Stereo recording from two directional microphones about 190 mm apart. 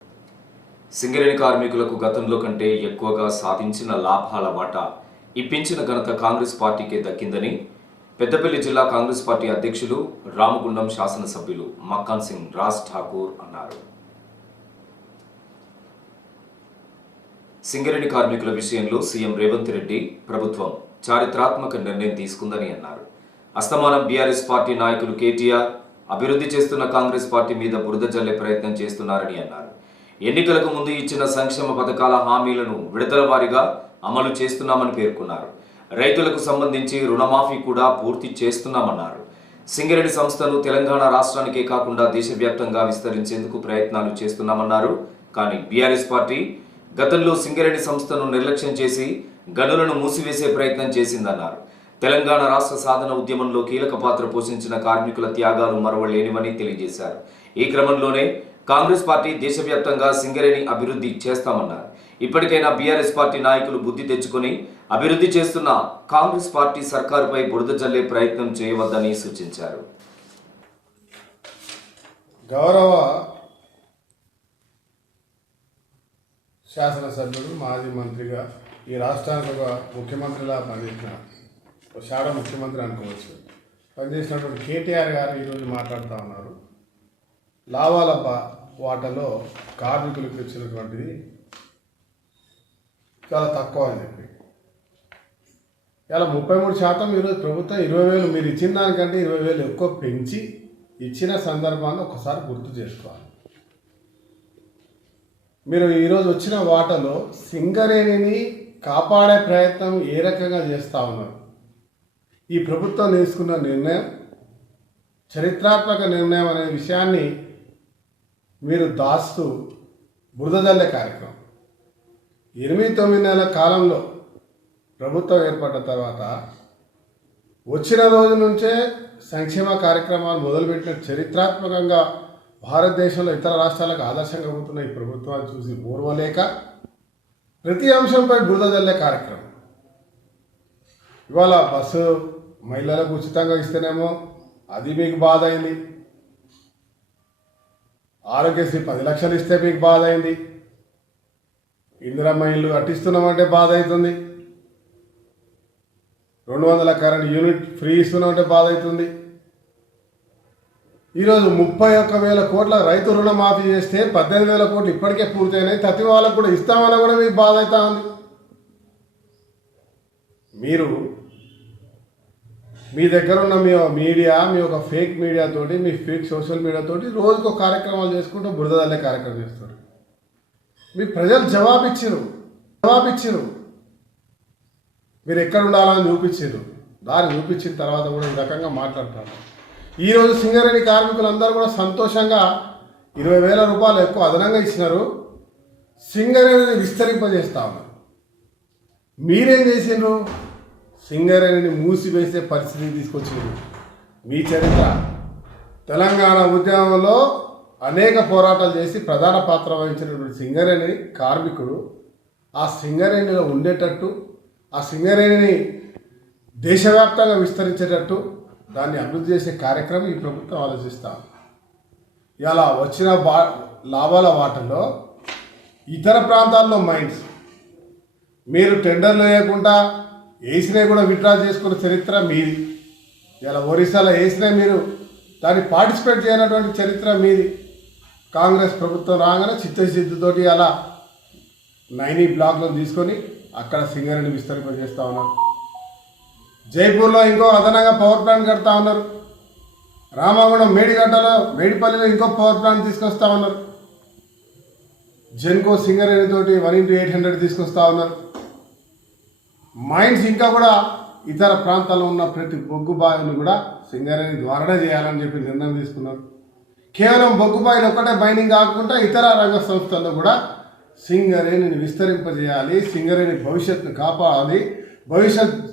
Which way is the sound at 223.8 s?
25° left (ahead or behind).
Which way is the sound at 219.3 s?
25° left (ahead or behind).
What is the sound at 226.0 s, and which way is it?
A man's voice, 25° left (ahead or behind).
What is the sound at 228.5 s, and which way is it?
A man's voice, 25° left (ahead or behind).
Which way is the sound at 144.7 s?
25° left (ahead or behind).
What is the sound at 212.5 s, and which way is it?
A man's voice, 25° left (ahead or behind).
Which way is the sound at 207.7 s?
25° left (ahead or behind).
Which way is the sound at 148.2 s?
25° left (ahead or behind).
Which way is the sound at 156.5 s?
25° left (ahead or behind).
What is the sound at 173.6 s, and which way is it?
A man's voice, 25° left (ahead or behind).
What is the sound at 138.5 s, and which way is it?
A man's voice, 25° left (ahead or behind).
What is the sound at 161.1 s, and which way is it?
A man's voice, 25° left (ahead or behind).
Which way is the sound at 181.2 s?
25° left (ahead or behind).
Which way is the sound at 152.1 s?
25° left (ahead or behind).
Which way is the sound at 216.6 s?
25° left (ahead or behind).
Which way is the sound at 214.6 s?
25° left (ahead or behind).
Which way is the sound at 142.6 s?
25° left (ahead or behind).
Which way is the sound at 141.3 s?
25° left (ahead or behind).